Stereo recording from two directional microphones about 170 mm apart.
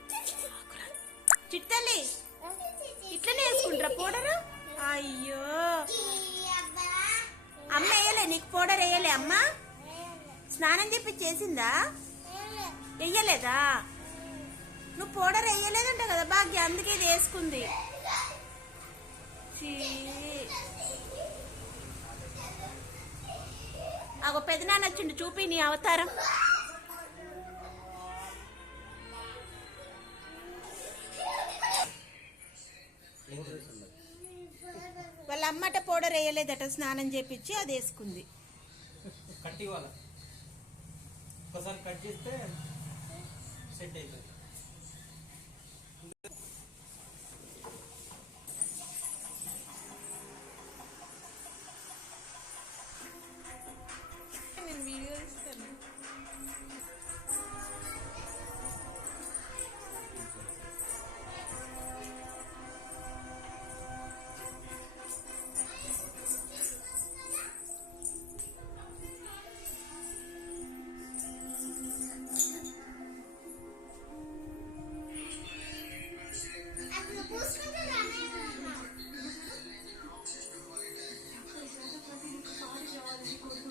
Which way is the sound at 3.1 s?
10° right (ahead or behind).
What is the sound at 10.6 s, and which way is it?
A woman's voice, 10° right (ahead or behind).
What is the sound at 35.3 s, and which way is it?
A woman's voice, centre (ahead or behind).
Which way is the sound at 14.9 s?
15° right (ahead or behind).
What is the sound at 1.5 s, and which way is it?
Speech, 5° right (ahead or behind).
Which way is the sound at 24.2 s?
20° right (ahead or behind).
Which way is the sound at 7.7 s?
10° right (ahead or behind).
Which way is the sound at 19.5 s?
10° right (ahead or behind).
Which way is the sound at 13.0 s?
10° right (ahead or behind).